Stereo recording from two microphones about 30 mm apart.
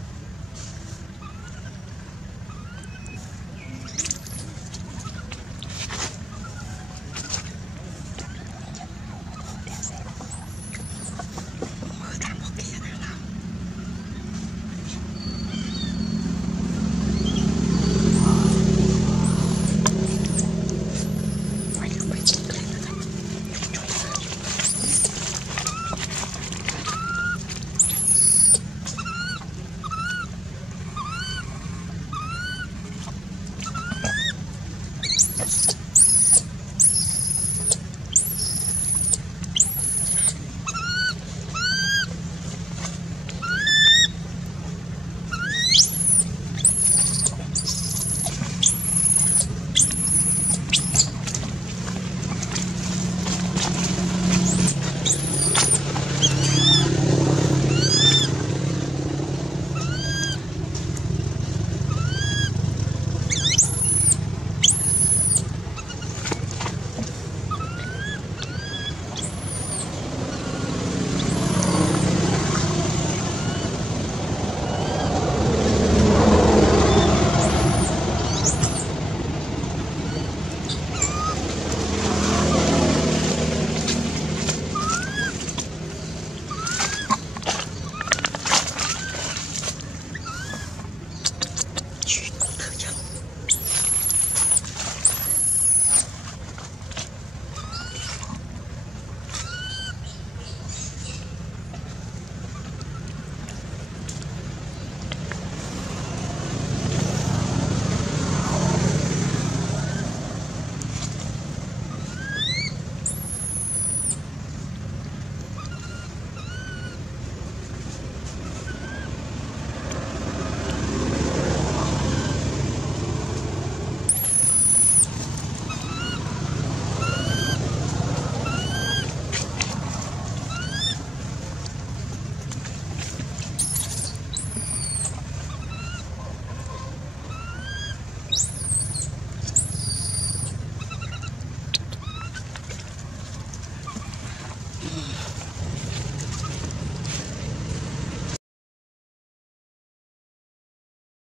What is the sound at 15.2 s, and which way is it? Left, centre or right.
Vehicle, centre.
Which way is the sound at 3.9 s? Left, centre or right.
Centre.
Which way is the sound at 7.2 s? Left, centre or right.
Left.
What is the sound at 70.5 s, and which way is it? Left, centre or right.
Vehicle, centre.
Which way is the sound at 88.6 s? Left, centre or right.
Right.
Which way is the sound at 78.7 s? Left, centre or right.
Centre.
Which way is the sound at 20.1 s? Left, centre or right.
Centre.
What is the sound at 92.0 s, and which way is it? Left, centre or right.
Rodents, centre.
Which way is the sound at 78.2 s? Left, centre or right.
Centre.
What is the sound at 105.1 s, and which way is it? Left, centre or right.
Vehicle, centre.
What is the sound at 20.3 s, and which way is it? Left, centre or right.
Vehicle, centre.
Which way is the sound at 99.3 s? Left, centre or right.
Centre.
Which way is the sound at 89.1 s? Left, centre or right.
Right.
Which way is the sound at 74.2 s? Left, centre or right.
Centre.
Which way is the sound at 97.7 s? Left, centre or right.
Centre.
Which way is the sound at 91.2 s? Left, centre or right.
Right.